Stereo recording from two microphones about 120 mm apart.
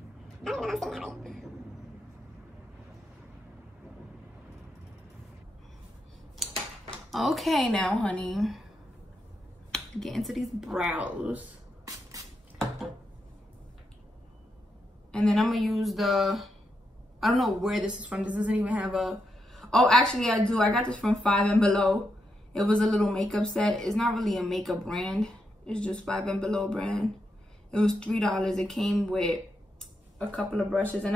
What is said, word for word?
I don't even know if I'm saying that right. Okay, now, honey, get into these brows. And then I'm gonna use the, I don't know where this is from. This doesn't even have a, oh, actually I do. I got this from Five and Below. It was a little makeup set. It's not really a makeup brand. It's just Five and Below brand. It was three dollars. It came with a couple of brushes. And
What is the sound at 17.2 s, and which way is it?
Speech, centre (ahead or behind).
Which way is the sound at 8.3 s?
Centre (ahead or behind).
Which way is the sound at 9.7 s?
Centre (ahead or behind).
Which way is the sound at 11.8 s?
30° right (ahead or behind).